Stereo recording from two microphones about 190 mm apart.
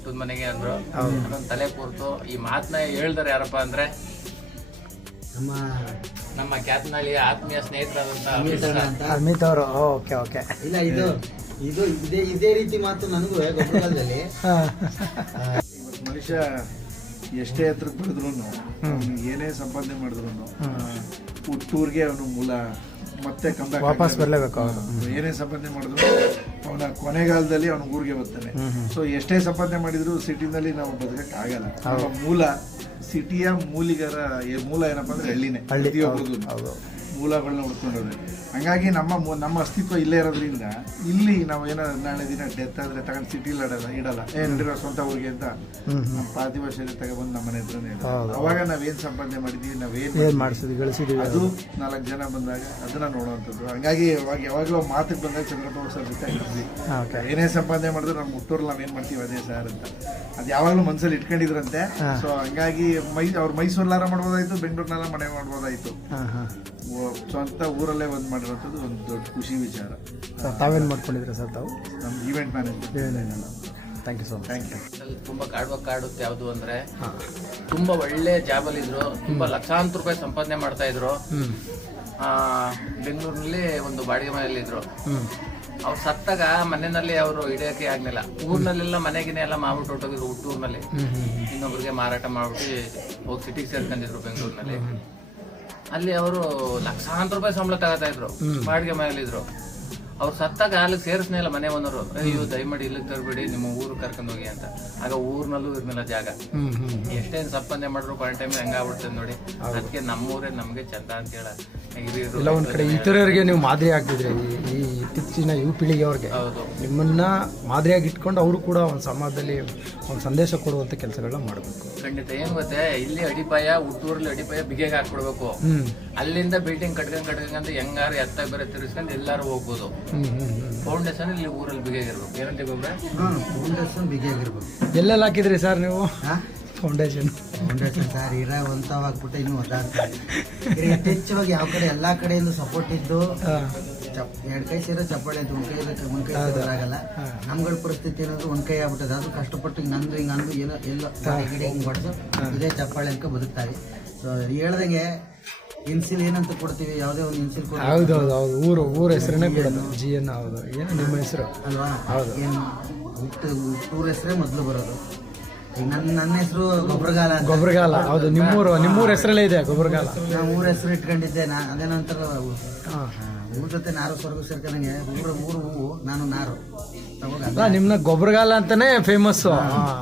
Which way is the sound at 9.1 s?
15° left (ahead or behind).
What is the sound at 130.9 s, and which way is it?
Speech, centre (ahead or behind).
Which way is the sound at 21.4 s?
Centre (ahead or behind).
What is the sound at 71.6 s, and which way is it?
Speech, centre (ahead or behind).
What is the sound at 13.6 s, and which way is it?
Speech, 15° left (ahead or behind).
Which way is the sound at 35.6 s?
15° left (ahead or behind).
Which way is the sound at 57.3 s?
Centre (ahead or behind).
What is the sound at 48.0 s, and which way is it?
Speech, 15° left (ahead or behind).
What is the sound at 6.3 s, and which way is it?
Speech, 50° right (ahead or behind).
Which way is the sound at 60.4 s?
Centre (ahead or behind).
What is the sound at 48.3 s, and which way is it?
Speech, centre (ahead or behind).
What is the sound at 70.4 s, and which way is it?
Speech, 15° left (ahead or behind).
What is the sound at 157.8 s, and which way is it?
Speech, centre (ahead or behind).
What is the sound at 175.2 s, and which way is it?
Speech, centre (ahead or behind).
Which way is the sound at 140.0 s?
Centre (ahead or behind).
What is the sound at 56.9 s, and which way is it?
Speech, 15° left (ahead or behind).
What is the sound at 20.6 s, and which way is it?
Music, centre (ahead or behind).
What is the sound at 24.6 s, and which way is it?
Speech, centre (ahead or behind).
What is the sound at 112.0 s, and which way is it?
A man's voice, centre (ahead or behind).